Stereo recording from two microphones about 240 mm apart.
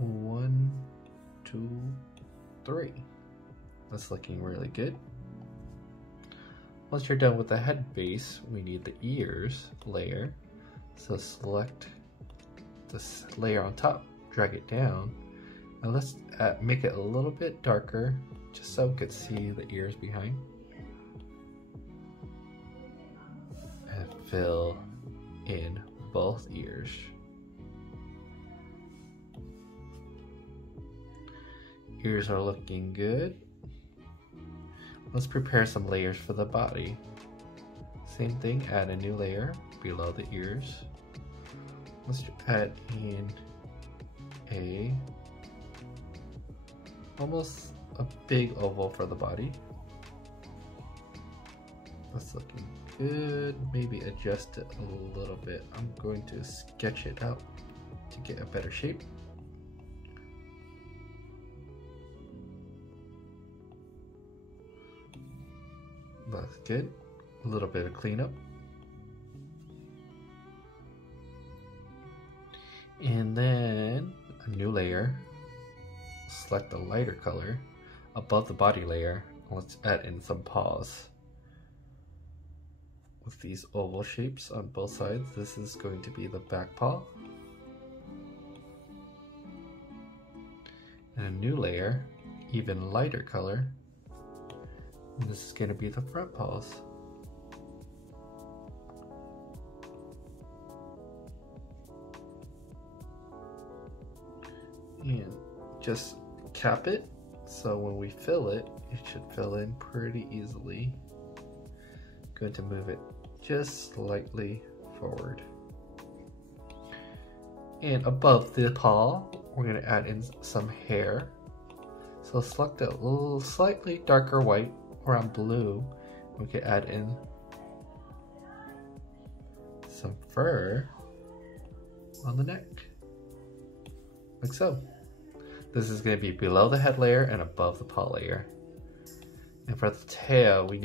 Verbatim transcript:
One, two, three. That's looking really good. Once you're done with the head base, we need the ears layer. So select this layer on top, drag it down, and let's uh, make it a little bit darker, just so we could see the ears behind. And fill in both ears. Ears are looking good. Let's prepare some layers for the body. Same thing, add a new layer below the ears. Let's add in a almost a big oval for the body. That's looking good. Maybe adjust it a little bit. I'm going to sketch it out to get a better shape. That's good. A little bit of cleanup. And then a new layer. Select a lighter color above the body layer. Let's add in some paws. With these oval shapes on both sides, this is going to be the back paw. And a new layer, even lighter color. And this is going to be the front paws. And just cap it, so when we fill it, it should fill in pretty easily. Going to move it just slightly forward. And above the paw, we're going to add in some hair. So select a little slightly darker white around blue. We can add in some fur on the neck, like so. This is going to be below the head layer and above the paw layer. And for the tail, we need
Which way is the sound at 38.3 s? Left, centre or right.
Centre.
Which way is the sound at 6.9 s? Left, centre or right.
Centre.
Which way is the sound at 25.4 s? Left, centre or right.
Centre.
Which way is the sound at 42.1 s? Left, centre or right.
Centre.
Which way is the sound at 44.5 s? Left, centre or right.
Centre.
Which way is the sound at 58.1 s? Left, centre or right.
Centre.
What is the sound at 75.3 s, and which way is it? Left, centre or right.
Music, centre.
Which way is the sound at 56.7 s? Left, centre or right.
Centre.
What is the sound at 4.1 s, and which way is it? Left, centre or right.
Speech, centre.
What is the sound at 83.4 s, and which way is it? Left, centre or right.
Speech, centre.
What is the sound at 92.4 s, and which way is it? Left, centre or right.
Speech, centre.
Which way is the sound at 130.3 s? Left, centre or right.
Centre.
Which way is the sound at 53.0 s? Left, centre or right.
Centre.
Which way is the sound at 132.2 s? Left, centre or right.
Centre.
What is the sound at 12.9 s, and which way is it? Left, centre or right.
Speech, centre.